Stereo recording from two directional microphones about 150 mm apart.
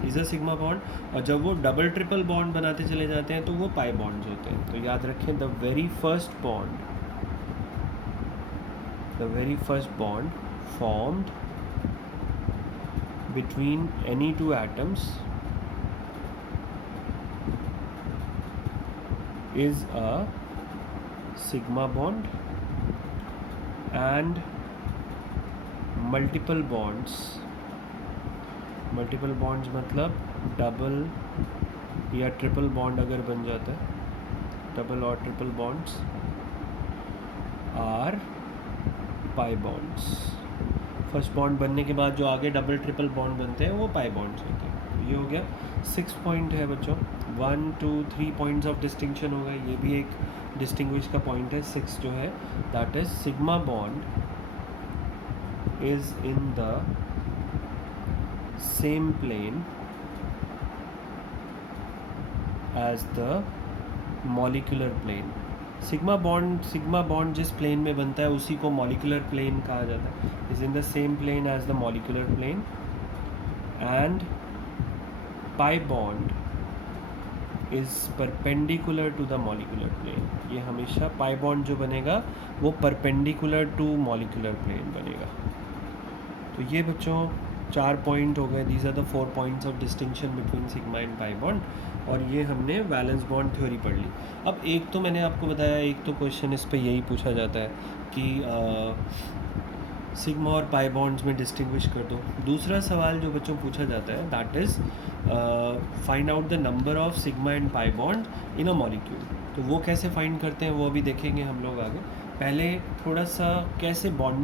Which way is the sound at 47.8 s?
45° right (ahead or behind).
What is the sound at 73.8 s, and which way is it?
Speech, 45° right (ahead or behind).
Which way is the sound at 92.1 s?
70° right (ahead or behind).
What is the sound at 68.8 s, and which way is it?
Speech, 50° right (ahead or behind).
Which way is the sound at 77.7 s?
40° right (ahead or behind).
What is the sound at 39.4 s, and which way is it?
Speech, 40° right (ahead or behind).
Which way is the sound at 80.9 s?
40° right (ahead or behind).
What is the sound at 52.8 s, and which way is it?
Speech, 35° right (ahead or behind).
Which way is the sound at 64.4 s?
40° right (ahead or behind).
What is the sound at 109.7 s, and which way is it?
Speech, 55° right (ahead or behind).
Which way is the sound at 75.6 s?
40° right (ahead or behind).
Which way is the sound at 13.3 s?
35° right (ahead or behind).